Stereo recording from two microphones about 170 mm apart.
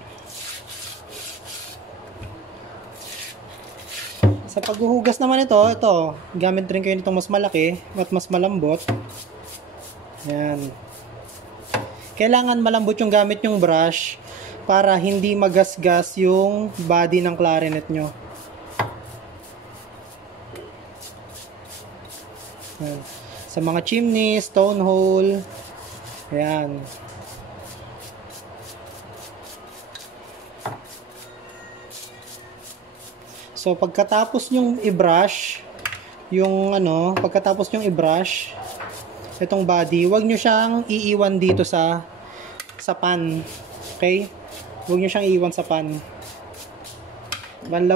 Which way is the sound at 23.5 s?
50° right (ahead or behind).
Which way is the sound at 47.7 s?
50° right (ahead or behind).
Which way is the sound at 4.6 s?
45° right (ahead or behind).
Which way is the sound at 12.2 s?
45° right (ahead or behind).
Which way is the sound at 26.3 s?
55° right (ahead or behind).